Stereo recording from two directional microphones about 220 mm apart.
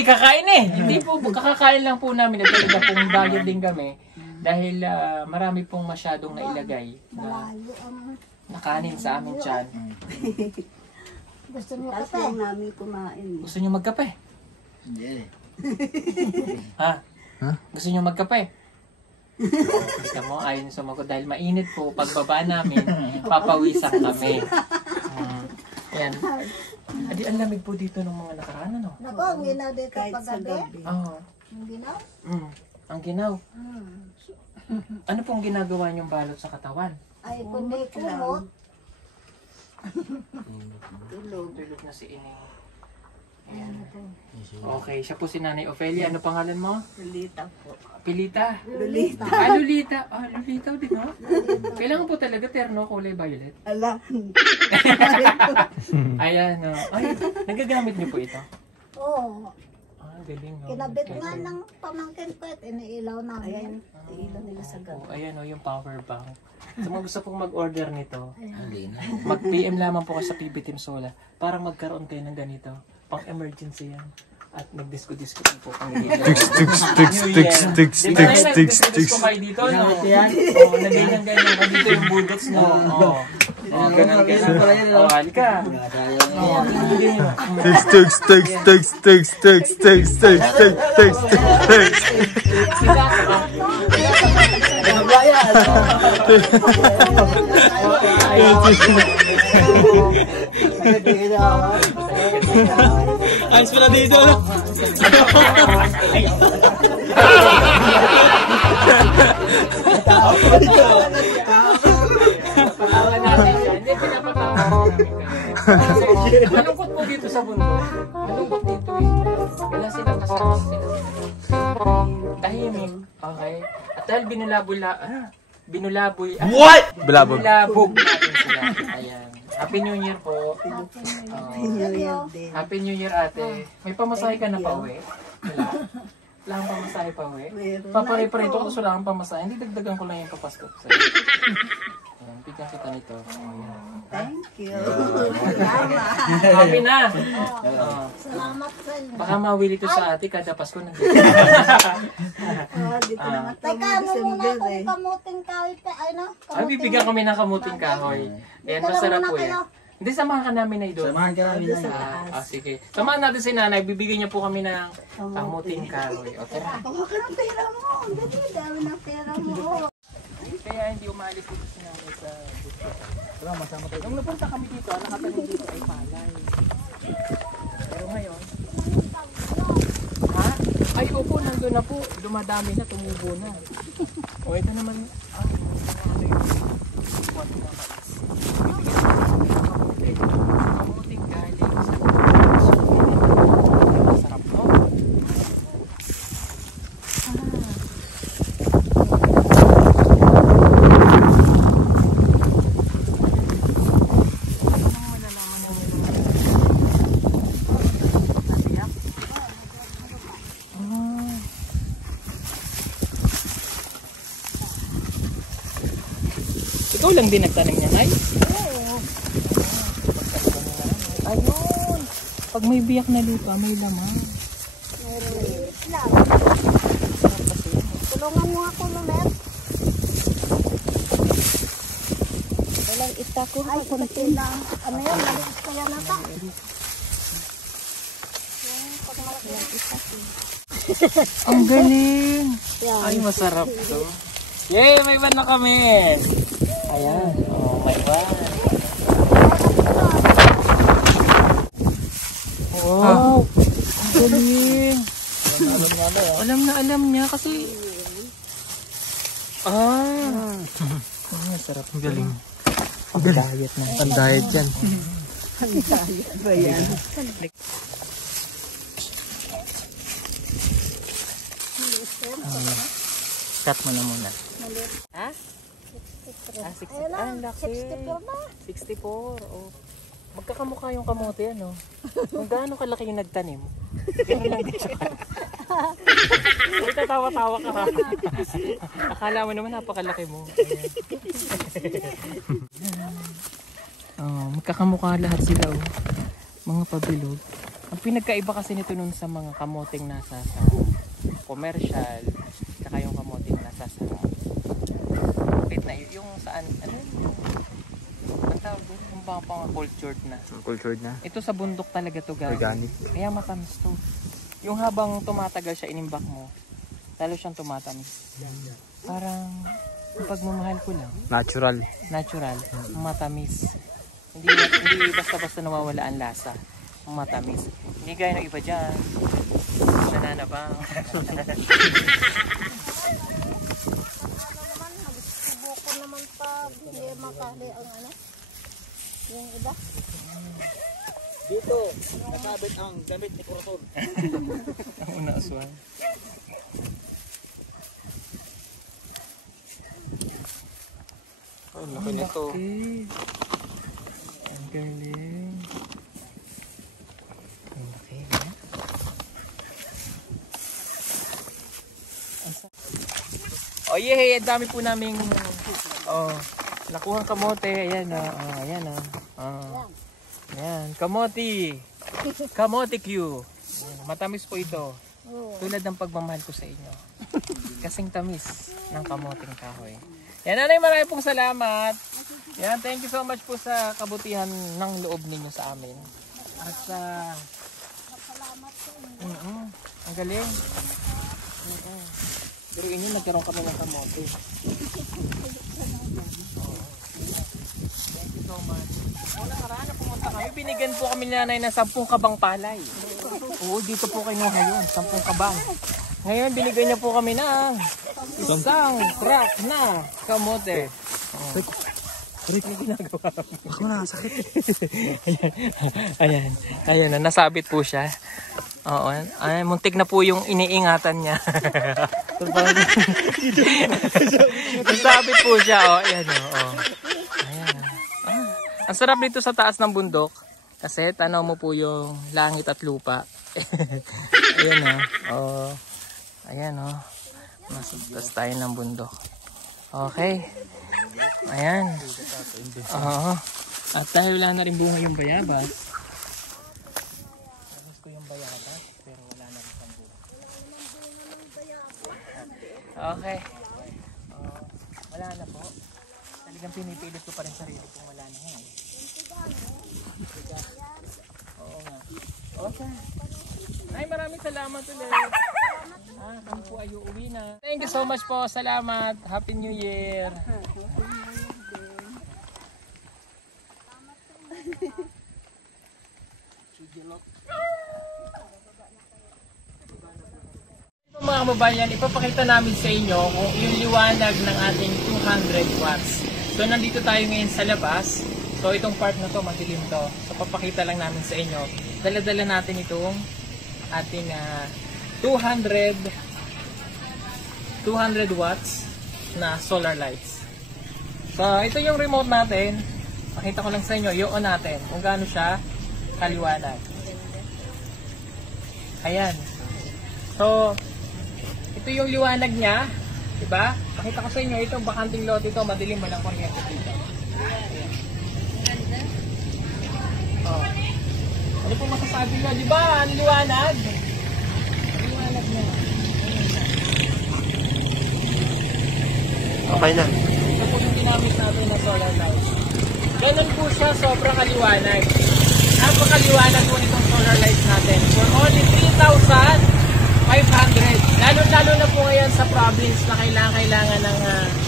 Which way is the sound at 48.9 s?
Centre (ahead or behind).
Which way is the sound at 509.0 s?
5° left (ahead or behind).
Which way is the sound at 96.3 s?
25° left (ahead or behind).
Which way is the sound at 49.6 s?
50° right (ahead or behind).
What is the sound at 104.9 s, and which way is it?
Speech, centre (ahead or behind).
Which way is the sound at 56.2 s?
45° right (ahead or behind).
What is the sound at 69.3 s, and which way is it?
Speech, 20° right (ahead or behind).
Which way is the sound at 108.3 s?
Centre (ahead or behind).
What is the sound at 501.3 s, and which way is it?
Speech, 10° left (ahead or behind).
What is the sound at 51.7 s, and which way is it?
A woman's voice, 45° right (ahead or behind).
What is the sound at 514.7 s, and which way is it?
Speech, centre (ahead or behind).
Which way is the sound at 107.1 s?
Centre (ahead or behind).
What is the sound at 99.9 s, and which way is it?
Speech, 30° left (ahead or behind).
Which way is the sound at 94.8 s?
Centre (ahead or behind).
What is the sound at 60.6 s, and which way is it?
A child's voice, centre (ahead or behind).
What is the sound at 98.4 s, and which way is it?
Speech, centre (ahead or behind).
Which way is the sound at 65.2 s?
20° right (ahead or behind).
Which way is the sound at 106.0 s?
30° left (ahead or behind).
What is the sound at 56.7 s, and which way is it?
A child's voice, centre (ahead or behind).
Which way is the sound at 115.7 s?
15° left (ahead or behind).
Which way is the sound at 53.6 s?
5° right (ahead or behind).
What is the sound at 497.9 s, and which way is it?
Speech, centre (ahead or behind).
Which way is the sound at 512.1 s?
5° left (ahead or behind).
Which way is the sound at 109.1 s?
20° left (ahead or behind).